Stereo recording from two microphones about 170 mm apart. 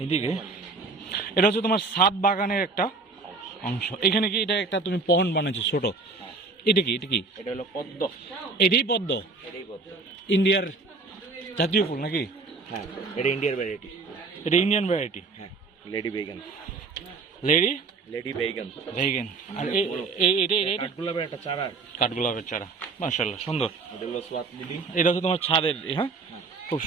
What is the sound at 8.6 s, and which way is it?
A man's voice, 80° left.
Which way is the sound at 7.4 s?
45° left (ahead or behind).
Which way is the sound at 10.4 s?
90° left.